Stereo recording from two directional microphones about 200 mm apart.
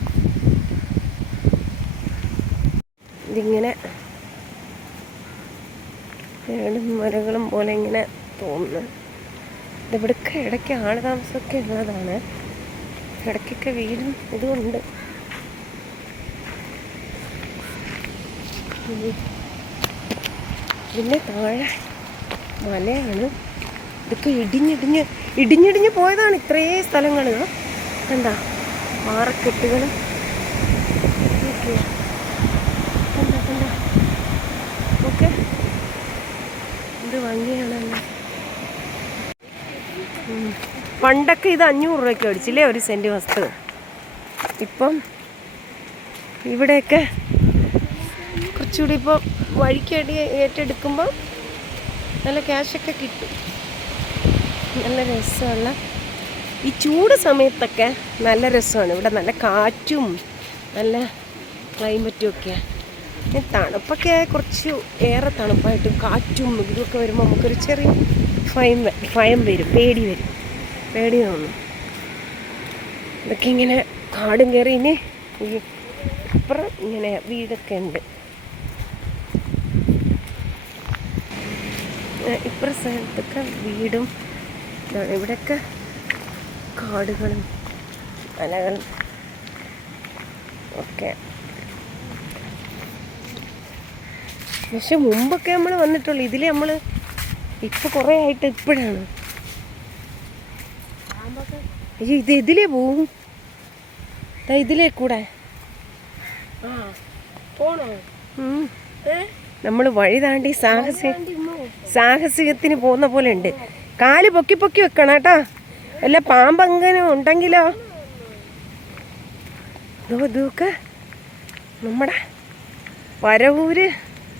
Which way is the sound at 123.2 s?
5° right (ahead or behind).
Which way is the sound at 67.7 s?
10° left (ahead or behind).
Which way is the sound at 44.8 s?
15° right (ahead or behind).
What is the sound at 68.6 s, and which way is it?
Speech, centre (ahead or behind).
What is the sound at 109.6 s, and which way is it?
A woman's voice, 5° right (ahead or behind).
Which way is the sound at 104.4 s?
20° right (ahead or behind).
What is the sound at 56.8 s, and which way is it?
Speech, 10° left (ahead or behind).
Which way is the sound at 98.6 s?
10° right (ahead or behind).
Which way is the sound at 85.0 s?
10° right (ahead or behind).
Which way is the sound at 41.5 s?
10° left (ahead or behind).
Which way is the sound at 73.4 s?
25° right (ahead or behind).